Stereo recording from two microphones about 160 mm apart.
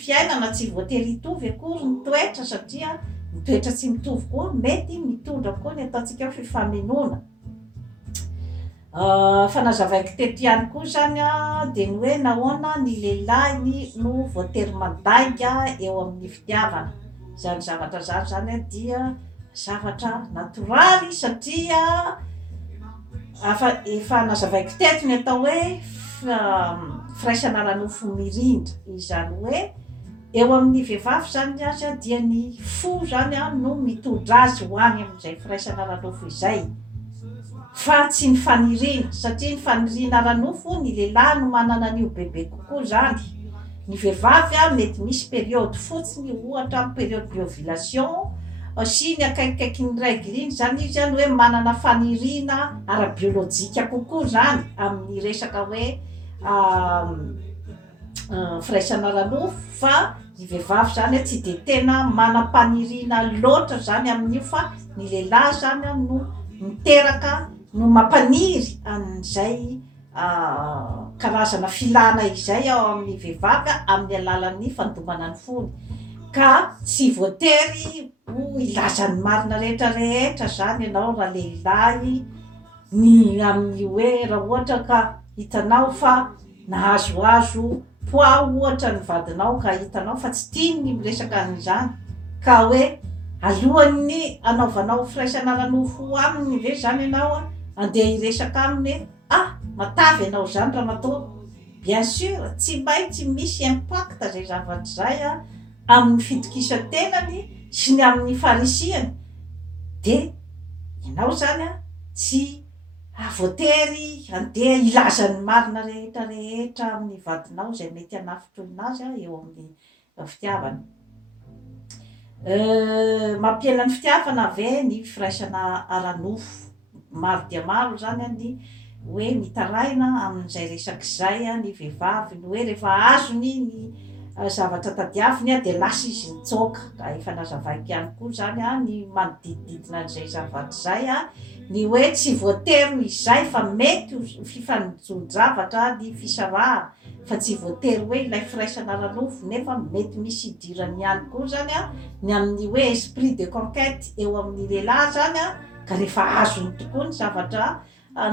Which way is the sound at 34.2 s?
30° right (ahead or behind).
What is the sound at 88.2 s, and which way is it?
Speech, 30° right (ahead or behind).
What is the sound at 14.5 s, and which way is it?
A woman's voice, 30° right (ahead or behind).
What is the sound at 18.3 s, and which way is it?
A woman's voice, 30° right (ahead or behind).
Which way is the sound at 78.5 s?
30° right (ahead or behind).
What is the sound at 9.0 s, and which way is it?
A woman's voice, 25° right (ahead or behind).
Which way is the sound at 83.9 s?
30° right (ahead or behind).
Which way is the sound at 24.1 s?
30° right (ahead or behind).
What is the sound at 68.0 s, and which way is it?
Speech, 30° right (ahead or behind).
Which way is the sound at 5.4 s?
25° right (ahead or behind).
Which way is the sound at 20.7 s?
30° right (ahead or behind).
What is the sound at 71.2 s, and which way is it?
Speech, 30° right (ahead or behind).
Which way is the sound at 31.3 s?
30° right (ahead or behind).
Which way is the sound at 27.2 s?
30° right (ahead or behind).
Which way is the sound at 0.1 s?
30° right (ahead or behind).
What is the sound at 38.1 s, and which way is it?
A woman's voice, 30° right (ahead or behind).